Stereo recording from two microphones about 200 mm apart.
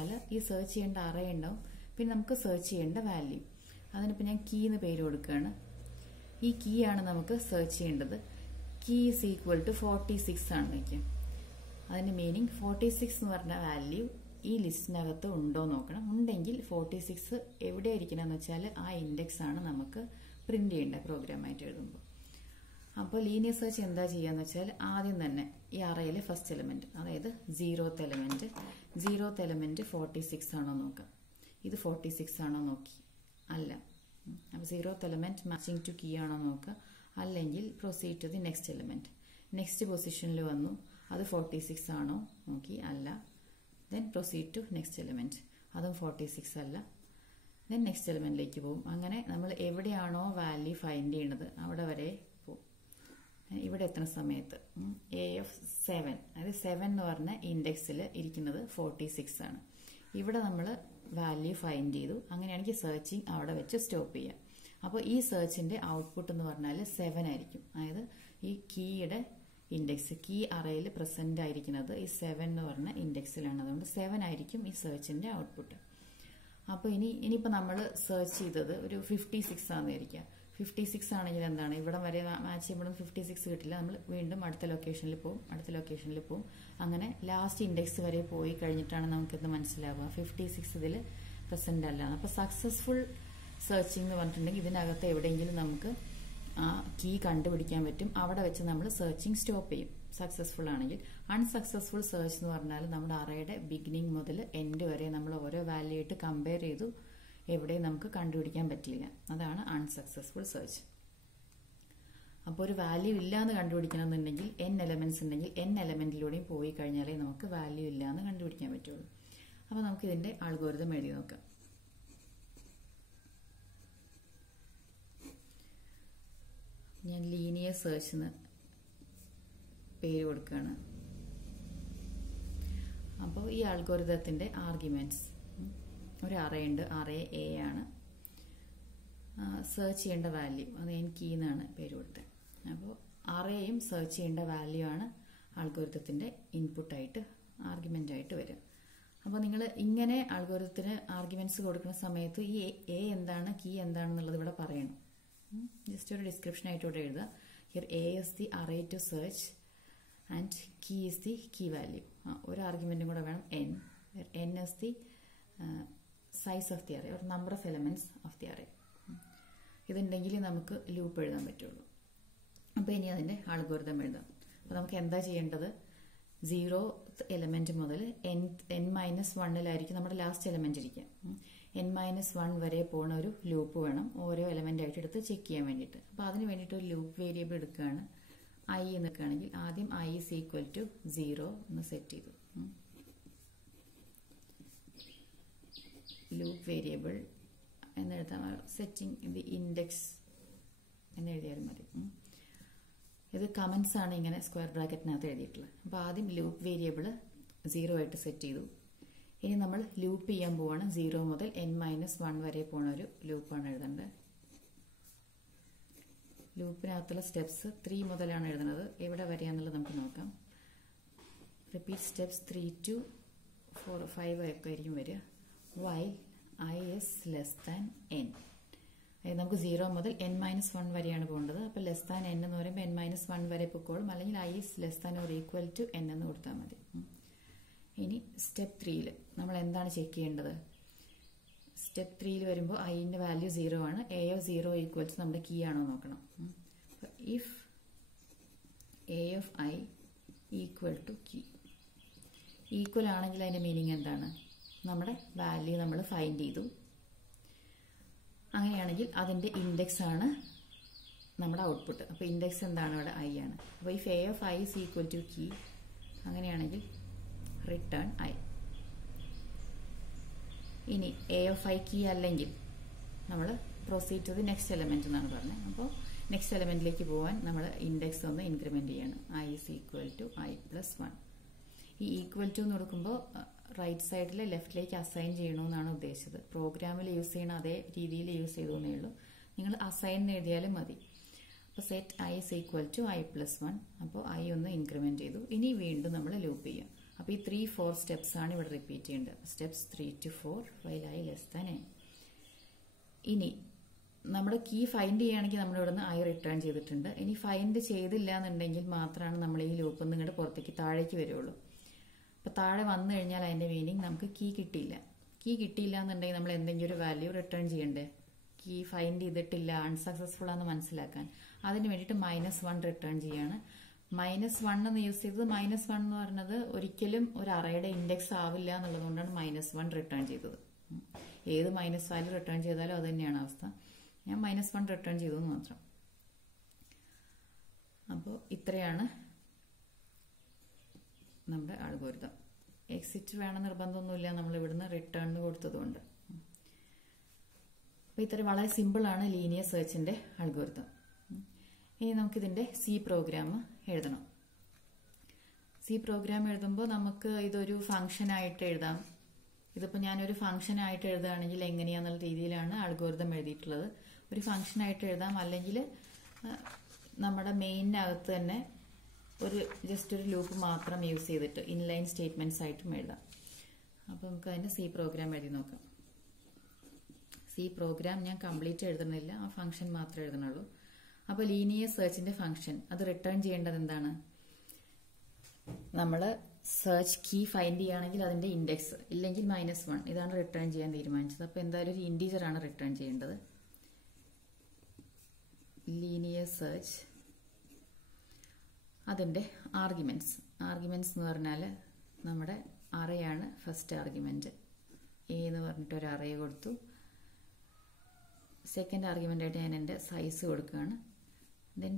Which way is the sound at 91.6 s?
40° left (ahead or behind).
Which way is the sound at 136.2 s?
45° left (ahead or behind).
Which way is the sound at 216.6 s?
40° left (ahead or behind).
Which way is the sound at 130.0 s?
45° left (ahead or behind).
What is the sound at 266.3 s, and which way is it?
A woman's voice, 45° left (ahead or behind).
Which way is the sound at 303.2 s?
40° left (ahead or behind).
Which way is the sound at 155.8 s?
40° left (ahead or behind).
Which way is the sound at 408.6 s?
50° left (ahead or behind).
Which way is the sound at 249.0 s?
45° left (ahead or behind).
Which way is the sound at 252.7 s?
40° left (ahead or behind).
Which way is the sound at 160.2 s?
40° left (ahead or behind).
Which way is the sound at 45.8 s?
45° left (ahead or behind).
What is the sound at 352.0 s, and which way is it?
A woman's voice, 35° left (ahead or behind).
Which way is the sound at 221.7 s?
40° left (ahead or behind).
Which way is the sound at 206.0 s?
40° left (ahead or behind).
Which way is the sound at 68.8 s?
40° left (ahead or behind).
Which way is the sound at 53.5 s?
45° left (ahead or behind).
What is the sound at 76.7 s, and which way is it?
A woman's voice, 40° left (ahead or behind).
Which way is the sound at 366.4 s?
35° left (ahead or behind).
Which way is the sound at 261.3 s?
40° left (ahead or behind).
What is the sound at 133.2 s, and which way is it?
A woman's voice, 40° left (ahead or behind).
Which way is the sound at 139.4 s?
45° left (ahead or behind).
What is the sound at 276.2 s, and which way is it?
Speech, 40° left (ahead or behind).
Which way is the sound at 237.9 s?
45° left (ahead or behind).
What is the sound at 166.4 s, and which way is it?
Speech, 40° left (ahead or behind).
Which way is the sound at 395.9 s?
50° left (ahead or behind).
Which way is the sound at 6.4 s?
40° left (ahead or behind).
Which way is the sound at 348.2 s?
40° left (ahead or behind).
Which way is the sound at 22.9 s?
40° left (ahead or behind).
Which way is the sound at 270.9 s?
45° left (ahead or behind).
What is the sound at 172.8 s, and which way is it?
Speech, 45° left (ahead or behind).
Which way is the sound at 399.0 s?
50° left (ahead or behind).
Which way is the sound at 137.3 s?
40° left (ahead or behind).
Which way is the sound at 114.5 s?
40° left (ahead or behind).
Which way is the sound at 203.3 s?
40° left (ahead or behind).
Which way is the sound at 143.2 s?
40° left (ahead or behind).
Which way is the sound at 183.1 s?
40° left (ahead or behind).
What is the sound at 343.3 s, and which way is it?
A woman's voice, 40° left (ahead or behind).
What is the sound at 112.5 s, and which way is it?
Speech, 40° left (ahead or behind).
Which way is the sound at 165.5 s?
45° left (ahead or behind).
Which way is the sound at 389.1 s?
50° left (ahead or behind).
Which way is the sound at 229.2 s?
35° left (ahead or behind).